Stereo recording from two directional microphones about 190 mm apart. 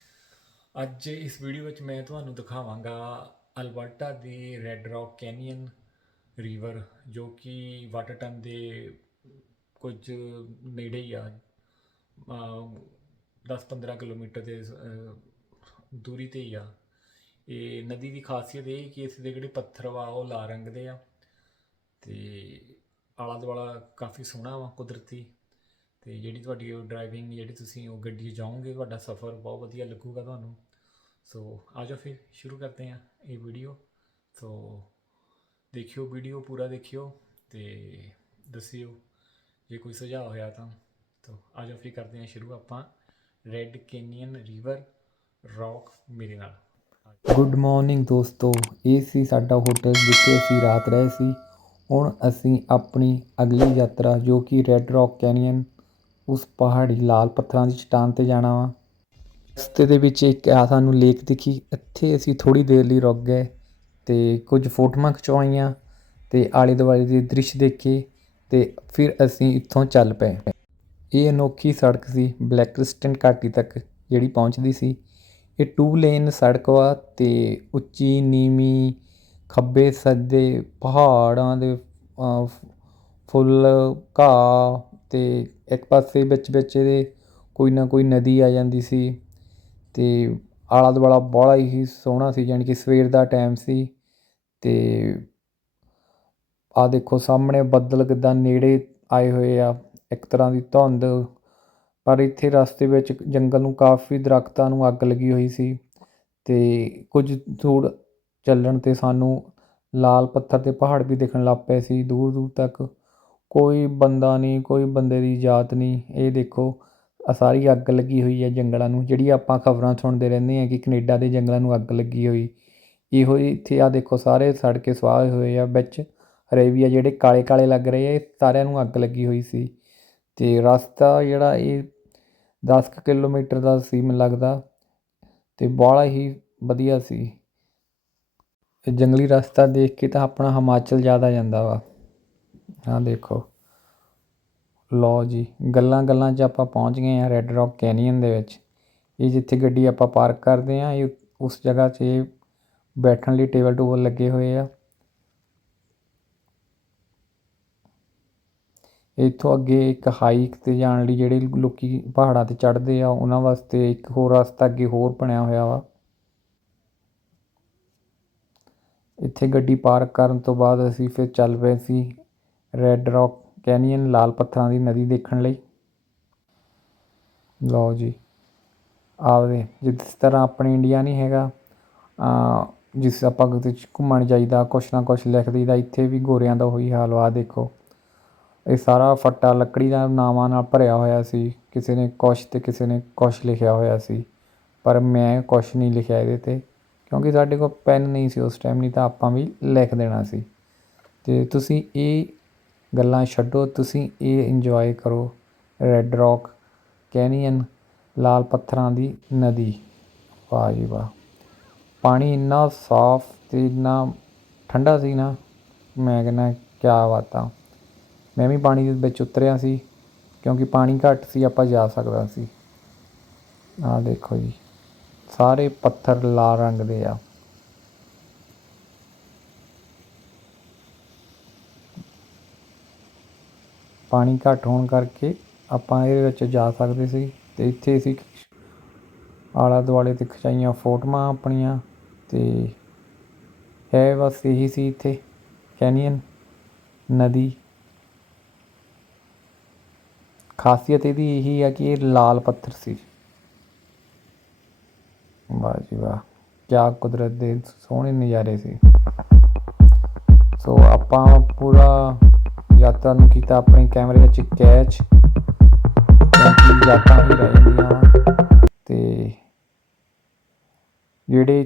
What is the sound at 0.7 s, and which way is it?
Speech, 5° right (ahead or behind).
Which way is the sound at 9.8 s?
5° right (ahead or behind).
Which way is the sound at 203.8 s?
5° left (ahead or behind).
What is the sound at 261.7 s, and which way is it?
Speech, 5° left (ahead or behind).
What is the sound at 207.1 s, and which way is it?
Speech, 5° left (ahead or behind).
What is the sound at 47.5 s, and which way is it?
Speech, 20° left (ahead or behind).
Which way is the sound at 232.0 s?
35° right (ahead or behind).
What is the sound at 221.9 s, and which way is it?
Speech, 10° right (ahead or behind).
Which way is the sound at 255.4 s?
Centre (ahead or behind).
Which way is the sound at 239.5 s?
5° left (ahead or behind).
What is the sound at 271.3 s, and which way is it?
Speech, 10° left (ahead or behind).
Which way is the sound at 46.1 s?
5° right (ahead or behind).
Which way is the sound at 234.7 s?
Centre (ahead or behind).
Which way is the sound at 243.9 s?
5° left (ahead or behind).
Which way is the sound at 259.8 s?
Centre (ahead or behind).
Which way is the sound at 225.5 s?
5° left (ahead or behind).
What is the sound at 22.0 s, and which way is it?
Speech, 5° right (ahead or behind).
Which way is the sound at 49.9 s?
Centre (ahead or behind).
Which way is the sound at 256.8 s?
5° left (ahead or behind).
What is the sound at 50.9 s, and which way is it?
Speech, 20° left (ahead or behind).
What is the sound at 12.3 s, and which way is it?
Speech, 5° right (ahead or behind).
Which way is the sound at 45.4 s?
5° right (ahead or behind).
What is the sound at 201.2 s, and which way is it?
Speech, 5° left (ahead or behind).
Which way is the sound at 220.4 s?
10° right (ahead or behind).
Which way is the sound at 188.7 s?
5° left (ahead or behind).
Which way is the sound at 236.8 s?
10° right (ahead or behind).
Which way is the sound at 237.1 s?
5° left (ahead or behind).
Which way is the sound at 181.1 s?
5° left (ahead or behind).